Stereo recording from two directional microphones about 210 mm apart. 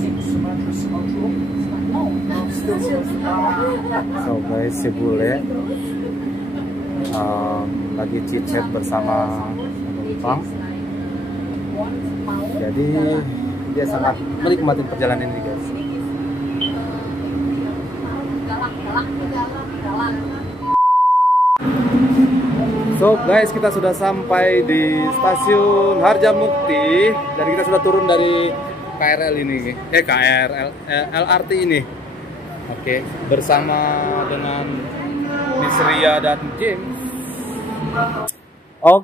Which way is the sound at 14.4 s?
20° left (ahead or behind).